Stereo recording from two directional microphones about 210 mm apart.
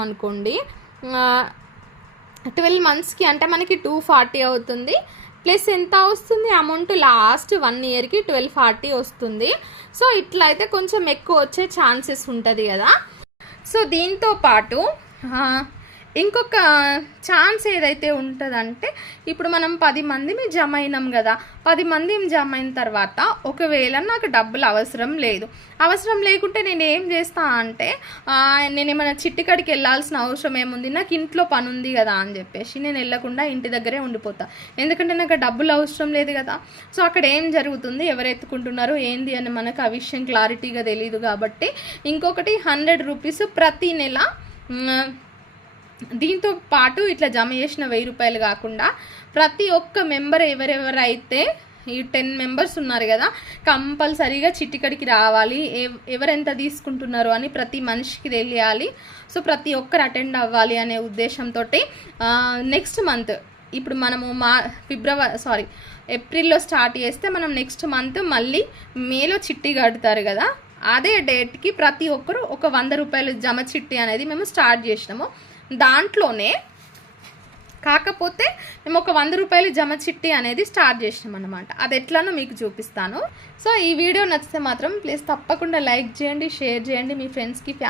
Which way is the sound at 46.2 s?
15° left (ahead or behind).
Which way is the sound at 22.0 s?
20° left (ahead or behind).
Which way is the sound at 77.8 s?
10° left (ahead or behind).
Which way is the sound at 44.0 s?
15° left (ahead or behind).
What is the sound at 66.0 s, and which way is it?
Speech, 15° left (ahead or behind).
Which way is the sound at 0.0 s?
20° right (ahead or behind).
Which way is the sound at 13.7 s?
15° left (ahead or behind).